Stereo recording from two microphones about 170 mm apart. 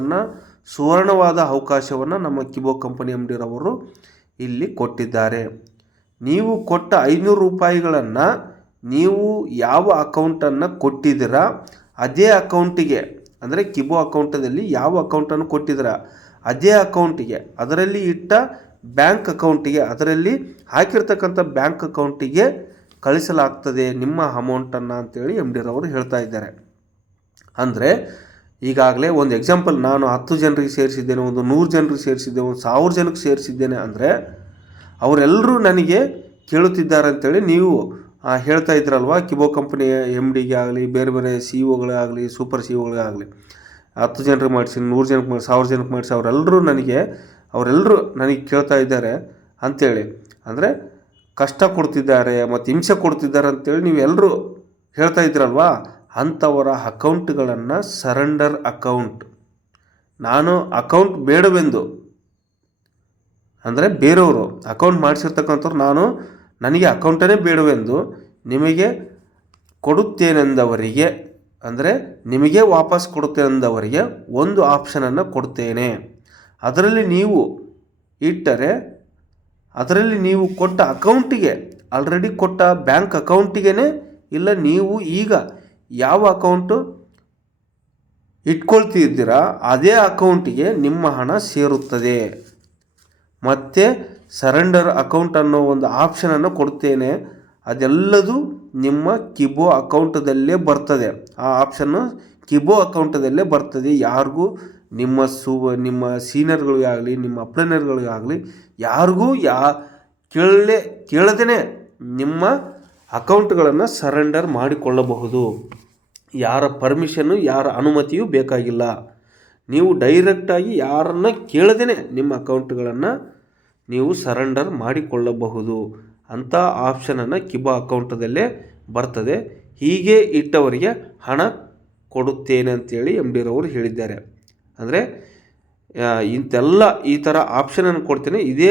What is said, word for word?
ಸುವರ್ಣವಾದ ಅವಕಾಶವನ್ನು ನಮ್ಮ ಕಿಬೋ company M ಡಿರವರು ಇಲ್ಲಿ ಕೊಟ್ಟಿದ್ದಾರೆ. ನೀವು ಕೊಟ್ಟ ಐನೂರು ರೂಪಾಯಿಗಳನ್ನು ನೀವು ಯಾವ ಅಕೌಂಟನ್ನು ಕೊಟ್ಟಿದ್ದೀರಾ ಅದೇ ಅಕೌಂಟಿಗೆ, ಅಂದರೆ ಕಿಬೋ ಅಕೌಂಟದಲ್ಲಿ ಯಾವ ಅಕೌಂಟನ್ನು ಕೊಟ್ಟಿದ್ದೀರಾ ಅದೇ ಅಕೌಂಟಿಗೆ, ಅದರಲ್ಲಿ ಇಟ್ಟ ಬ್ಯಾಂಕ್ ಅಕೌಂಟಿಗೆ, ಅದರಲ್ಲಿ ಹಾಕಿರ್ತಕ್ಕಂಥ ಬ್ಯಾಂಕ್ ಅಕೌಂಟಿಗೆ ಕಳಿಸಲಾಗ್ತದೆ ನಿಮ್ಮ ಅಮೌಂಟನ್ನು ಅಂತೇಳಿ ಎಮ್ ಡಿರವರು ಹೇಳ್ತಾ ಇದ್ದಾರೆ. ಅಂದರೆ ಈಗಾಗಲೇ ಒಂದು ಎಕ್ಸಾಂಪಲ್, ನಾನು ಹತ್ತು ಜನರಿಗೆ ಸೇರಿಸಿದ್ದೇನೆ, ಒಂದು ನೂರು ಜನರಿಗೆ ಸೇರಿಸಿದ್ದೇನೆ, ಒಂದು ಸಾವಿರ ಜನಕ್ಕೆ ಸೇರಿಸಿದ್ದೇನೆ ಅಂದರೆ ಅವರೆಲ್ಲರೂ ನನಗೆ ಕೇಳುತ್ತಿದ್ದಾರೆ ಅಂತೇಳಿ ನೀವು ಹೇಳ್ತಾ ಇದ್ರಲ್ವ. ಕಿಬೋ ಕಂಪನಿಯ ಎಮ್ ಡಿಗೆ ಆಗಲಿ, ಬೇರೆ ಬೇರೆ C E ಒಗಳಾಗಲಿ, super C E ಒಗಳಾಗಲಿ, ಹತ್ತು ಜನರಿಗೆ ಮಾಡಿಸಿ, ನೂರು ಜನಕ್ಕೆ ಮಾಡಿಸಿ, ಸಾವಿರ ಜನಕ್ಕೆ ಮಾಡಿಸಿ, ಅವರೆಲ್ಲರೂ ನನಗೆ ಅವರೆಲ್ಲರೂ ನನಗೆ ಕೇಳ್ತಾ ಇದ್ದಾರೆ ಅಂಥೇಳಿ, ಅಂದರೆ ಕಷ್ಟ ಕೊಡ್ತಿದ್ದಾರೆ ಮತ್ತು ಹಿಂಸೆ ಕೊಡ್ತಿದ್ದಾರೆ ಅಂತೇಳಿ ನೀವೆಲ್ಲರೂ ಹೇಳ್ತಾ ಇದ್ರಲ್ವಾ. ಅಂಥವರ ಅಕೌಂಟ್ಗಳನ್ನು ಸರೆಂಡರ್ ಅಕೌಂಟ್, ನಾನು ಅಕೌಂಟ್ ಬೇಡವೆಂದು, ಅಂದರೆ ಬೇರೆಯವರು ಅಕೌಂಟ್ ಮಾಡಿಸಿರ್ತಕ್ಕಂಥವ್ರು ನಾನು ನನಗೆ ಅಕೌಂಟೇ ಬೇಡವೆಂದು ನಿಮಗೆ ಕೊಡುತ್ತೇನೆಂದವರಿಗೆ, ಅಂದರೆ ನಿಮಗೆ ವಾಪಸ್ ಕೊಡುತ್ತೇನೆಂದವರಿಗೆ ಒಂದು ಆಪ್ಷನನ್ನು ಕೊಡ್ತೇನೆ. ಅದರಲ್ಲಿ ನೀವು ಇಟ್ಟರೆ, ಅದರಲ್ಲಿ ನೀವು ಕೊಟ್ಟ ಅಕೌಂಟಿಗೆ, ಆಲ್ರೆಡಿ ಕೊಟ್ಟ ಬ್ಯಾಂಕ್ ಅಕೌಂಟಿಗೆ, ಇಲ್ಲ ನೀವು ಈಗ ಯಾವ ಅಕೌಂಟು ಇಟ್ಕೊಳ್ತಿದ್ದೀರಾ ಅದೇ ಅಕೌಂಟಿಗೆ ನಿಮ್ಮ ಹಣ ಸೇರುತ್ತದೆ. ಮತ್ತು ಸರೆಂಡರ್ ಅಕೌಂಟ್ ಅನ್ನೋ ಒಂದು ಆಪ್ಷನನ್ನು ಕೊಡ್ತೇನೆ, ಅದೆಲ್ಲದೂ ನಿಮ್ಮ ಕಿಬೋ ಅಕೌಂಟದಲ್ಲೇ ಬರ್ತದೆ. ಆ ಆಪ್ಷನ್ನು ಕಿಬೋ ಅಕೌಂಟದಲ್ಲೇ ಬರ್ತದೆ. ಯಾರಿಗೂ ನಿಮ್ಮ ಸು ನಿಮ್ಮ ಸೀನಿಯರ್ಗಳಿಗಾಗಲಿ, ನಿಮ್ಮ ಅಪ್ಲೈನರ್ಗಳಿಗಾಗಲಿ ಯಾರಿಗೂ ಯಾ ಕೇಳಲೇ ಕೇಳದೇ ನಿಮ್ಮ ಅಕೌಂಟ್ಗಳನ್ನು ಸರೆಂಡರ್ ಮಾಡಿಕೊಳ್ಳಬಹುದು. ಯಾರ ಪರ್ಮಿಷನ್ನು, ಯಾರ ಅನುಮತಿಯೂ ಬೇಕಾಗಿಲ್ಲ. ನೀವು ಡೈರೆಕ್ಟಾಗಿ ಯಾರನ್ನ ಕೇಳದೇ ನಿಮ್ಮ ಅಕೌಂಟ್ಗಳನ್ನು ನೀವು ಸರೆಂಡರ್ ಮಾಡಿಕೊಳ್ಳಬಹುದು. ಅಂಥ ಆಪ್ಷನನ್ನು ಕಿಬೋ ಅಕೌಂಟದಲ್ಲೇ ಬರ್ತದೆ. ಹೀಗೆ ಇಟ್ಟವರಿಗೆ ಹಣ ಕೊಡುತ್ತೇನೆ ಅಂತೇಳಿ ಎಮ್ ಡಿರವರು ಹೇಳಿದ್ದಾರೆ. ಅಂದರೆ ಇಂತೆಲ್ಲ ಈ ಥರ ಆಪ್ಷನನ್ನು ಕೊಡ್ತೇನೆ, ಇದೇ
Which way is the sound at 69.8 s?
25° right (ahead or behind).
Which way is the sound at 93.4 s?
25° right (ahead or behind).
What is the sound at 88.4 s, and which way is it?
A man's voice, 25° right (ahead or behind).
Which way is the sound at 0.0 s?
20° right (ahead or behind).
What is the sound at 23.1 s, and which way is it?
Speech, 20° right (ahead or behind).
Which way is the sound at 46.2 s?
20° right (ahead or behind).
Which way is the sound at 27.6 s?
20° right (ahead or behind).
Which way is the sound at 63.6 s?
25° right (ahead or behind).